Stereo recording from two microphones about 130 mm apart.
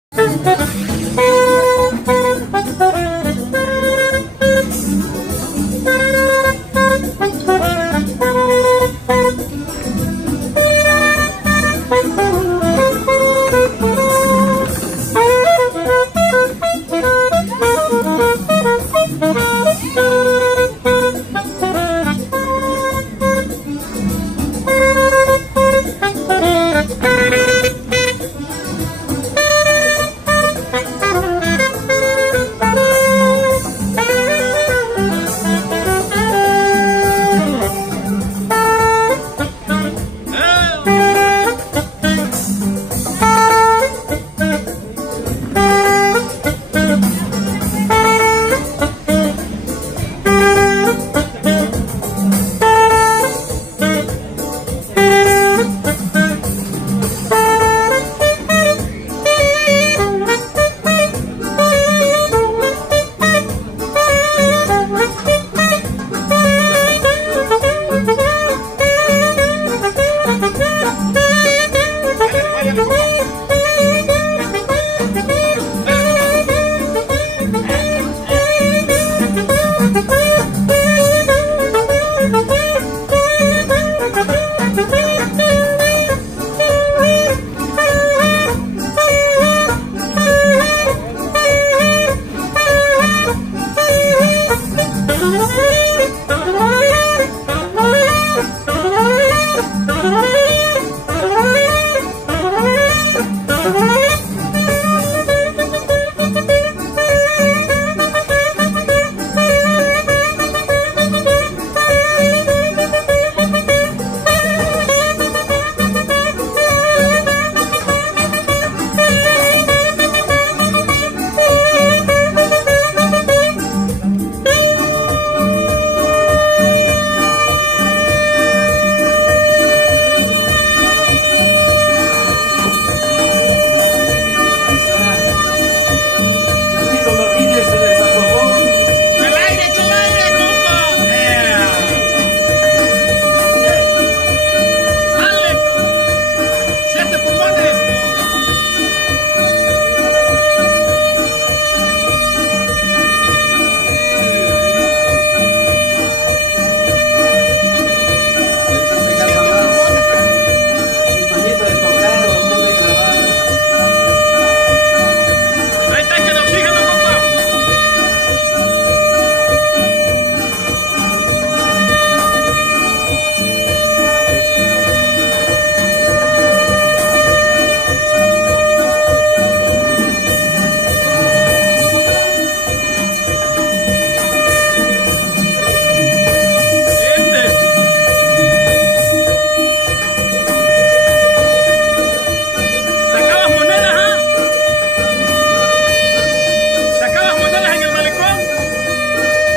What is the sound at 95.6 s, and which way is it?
Music, 15° left (ahead or behind).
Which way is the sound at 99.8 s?
15° left (ahead or behind).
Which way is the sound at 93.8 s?
20° left (ahead or behind).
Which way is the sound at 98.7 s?
15° left (ahead or behind).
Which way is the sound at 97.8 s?
15° left (ahead or behind).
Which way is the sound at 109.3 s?
15° left (ahead or behind).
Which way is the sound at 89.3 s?
15° left (ahead or behind).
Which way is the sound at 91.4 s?
15° left (ahead or behind).